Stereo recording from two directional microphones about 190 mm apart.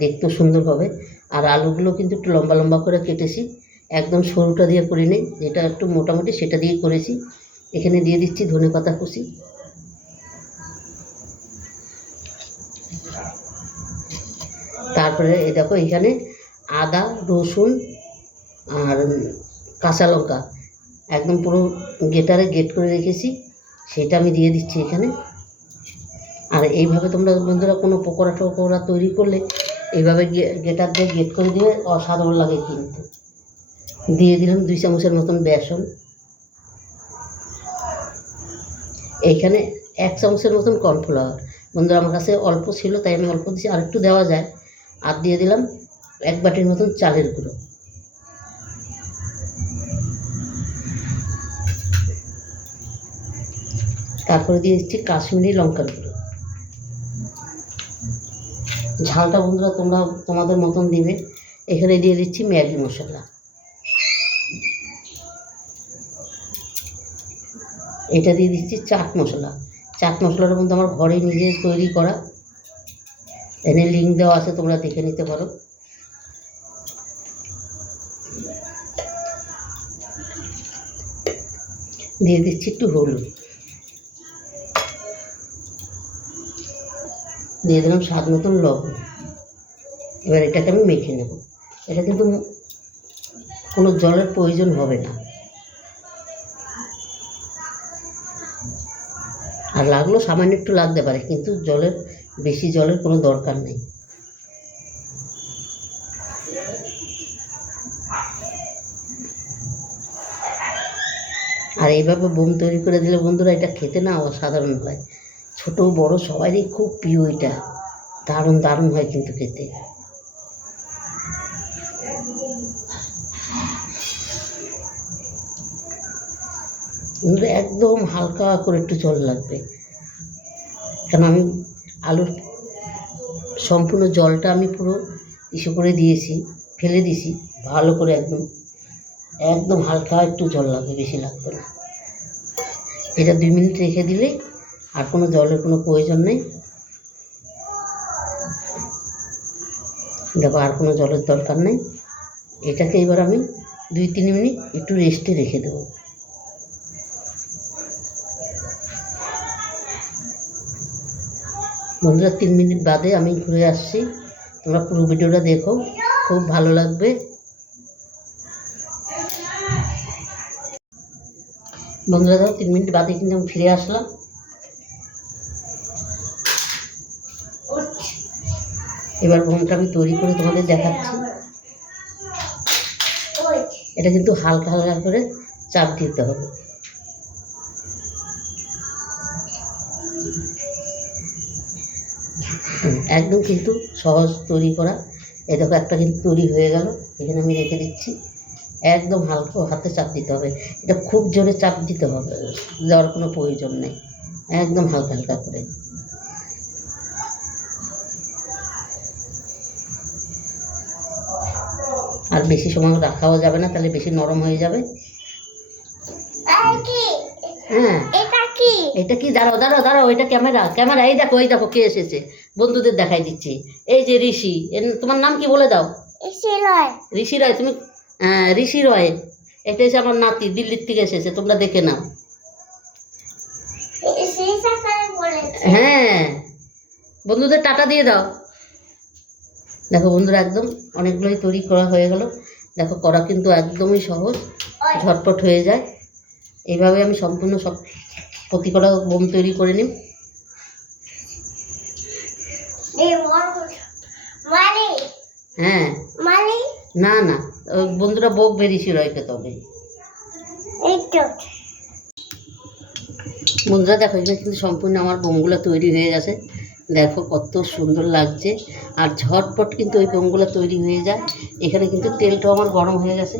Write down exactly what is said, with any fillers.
দেখতেও সুন্দর হবে। আর আলুগুলো কিন্তু একটু লম্বা লম্বা করে কেটেছি, একদম সরুটা দিয়ে করি নেই, যেটা একটু মোটামুটি সেটা দিয়ে করেছি। এখানে দিয়ে দিচ্ছি ধনেপাতা কুচি, তারপরে এই দেখো এখানে আদা রসুন আর কাঁচা লঙ্কা একদম পুরো গেটারে গেট করে রেখেছি, সেটা আমি দিয়ে দিচ্ছি এখানে। আর এইভাবে তোমরা বন্ধুরা কোনো পকোড়া টকোড়া তৈরি করলে এইভাবে গেটার দিয়ে গেট করে দিবে, অসাধারণ লাগে কিন্তু। দিয়ে দিলাম দুই চামচের মতন বেসন, এইখানে এক চামচের মতন কর্নফ্লাওয়ার। বন্ধুরা আমার কাছে অল্প ছিল তাই আমি অল্প দিচ্ছি, আর একটু দেওয়া যায়। আর দিয়ে দিলাম এক বাটির মতন চালের গুঁড়ো। তারপরে দিয়ে দিচ্ছি কাশ্মীরি লঙ্কার গুঁড়ো। ঝালটা বন্ধুরা তোমরা তোমাদের মতন দিবে। এখানে দিয়ে দিচ্ছি ম্যাগি মশলা, এটা দিয়ে দিচ্ছি চাট মশলা। চাট মশলাটা বন্ধু আমার ঘরে নিজে তৈরি করা, এখানে লিঙ্ক দেওয়া আছে, তোমরা দেখে নিতে পারো। দিয়ে দিচ্ছি একটু হলুদ, দিয়ে দিলাম স্বাদ মতন লবণ। এবার এটাকে আমি মেখে নেব। এটা কিন্তু কোনো জলের প্রয়োজন হবে না। আর লাগলো সামান্য একটু লাগতে পারে, কিন্তু জলের বেশি জলের কোনো দরকার নেই। আর এইভাবে বোম তৈরি করে দিলে বন্ধুরা এটা খেতে না অসাধারণ হয়, ছোট বড় সবারই খুব প্রিয়, এটা দারুণ দারুণ হয় কিন্তু খেতে। একদম হালকা করে একটু জল লাগবে, কারণ আমি আলুর সম্পূর্ণ জলটা আমি পুরো ইসে করে দিয়েছি, ফেলে দিয়েছি ভালো করে, একদম একদম হালকা একটু জল লাগবে, বেশি লাগবে না। এটা দুই মিনিট রেখে দিলেই আর কোনো জলের কোনো প্রয়োজন নেই। দেখো আর কোনো জলের দরকার নেই। এটাকে এবার আমি দুই তিন মিনিট একটু রেস্টে রেখে দেবো। বন্ধুরা তিন মিনিট বাদে আমি ঘুরে আসছি, তোমরা পুরো ভিডিওটা দেখো, খুব ভালো লাগবে। বন্ধুরা দেখো তিন মিনিট বাদে কিন্তু আমি ফিরে আসলাম। এবার বোমটা আমি তৈরি করে তোমাদের দেখাচ্ছি। এটা কিন্তু হালকা হালকা করে চাপ দিতে হবে। একদম কিন্তু সহজ তৈরি করা। এই দেখো একটা কিন্তু তৈরি হয়ে গেল, এখানে আমি রেখে দিচ্ছি। একদম হালকা হাতে চাপ দিতে হবে, এটা খুব জোরে চাপ দিতে হবে, দেওয়ার কোনো প্রয়োজন নেই, একদম হালকা হালকা করে। আর বেশি সময় রাখাও যাবে না, তাহলে বেশি নরম হয়ে যাবে। হ্যাঁ এটা কি, দাঁড়াও দাঁড়াও দাঁড়াও, এটা ক্যামেরা ক্যামেরা এই দেখো, এই দেখো কে এসেছে, বন্ধুদের দেখাই দিচ্ছি। এই যে ঋষি, তোমার নাম কি বলে দাও? ঋষি রায়। তুমি হ্যাঁ ঋষি রয়, এটা এসে আমার নাতি, দিল্লির থেকে এসেছে, তোমরা দেখে নাও। হ্যাঁ বন্ধুদের টাটা দিয়ে দাও। দেখো বন্ধুরা একদম অনেকগুলোই তৈরি করা হয়ে গেল। দেখো করা কিন্তু একদমই সহজ, ঝটপট হয়ে যায়। এইভাবে আমি সম্পূর্ণ সব প্রতি কটা বোম তৈরি করে নিই। হ্যাঁ না না বন্ধুরা বোক বেরিয়েছি রয়েছে, তবে বন্ধুরা দেখো এখানে কিন্তু সম্পূর্ণ আমার বোমগুলো তৈরি হয়ে গেছে। দেখো কত সুন্দর লাগছে, আর ঝটপট কিন্তু ওই বোমগুলো তৈরি হয়ে যায়। এখানে কিন্তু তেলটাও আমার গরম হয়ে গেছে।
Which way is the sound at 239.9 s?
50° left (ahead or behind).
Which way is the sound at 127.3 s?
50° left (ahead or behind).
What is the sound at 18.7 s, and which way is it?
Speech, 45° left (ahead or behind).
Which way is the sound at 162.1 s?
45° left (ahead or behind).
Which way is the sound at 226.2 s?
20° right (ahead or behind).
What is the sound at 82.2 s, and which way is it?
Speech, 50° left (ahead or behind).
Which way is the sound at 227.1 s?
35° left (ahead or behind).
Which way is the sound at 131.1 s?
50° left (ahead or behind).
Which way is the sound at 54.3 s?
50° left (ahead or behind).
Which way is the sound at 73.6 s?
45° left (ahead or behind).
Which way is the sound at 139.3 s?
40° left (ahead or behind).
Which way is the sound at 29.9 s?
50° left (ahead or behind).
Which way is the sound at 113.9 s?
50° left (ahead or behind).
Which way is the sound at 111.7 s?
50° left (ahead or behind).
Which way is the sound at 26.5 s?
50° left (ahead or behind).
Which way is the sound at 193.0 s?
50° left (ahead or behind).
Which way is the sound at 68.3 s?
50° left (ahead or behind).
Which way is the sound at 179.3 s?
50° left (ahead or behind).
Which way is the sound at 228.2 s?
60° left (ahead or behind).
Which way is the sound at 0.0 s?
45° left (ahead or behind).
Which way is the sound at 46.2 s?
45° left (ahead or behind).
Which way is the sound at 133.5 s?
55° left (ahead or behind).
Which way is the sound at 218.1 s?
40° right (ahead or behind).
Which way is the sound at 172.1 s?
45° left (ahead or behind).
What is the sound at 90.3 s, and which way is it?
Speech, 50° left (ahead or behind).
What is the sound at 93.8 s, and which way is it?
Speech, 45° left (ahead or behind).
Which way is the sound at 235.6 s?
50° left (ahead or behind).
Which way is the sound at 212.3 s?
50° left (ahead or behind).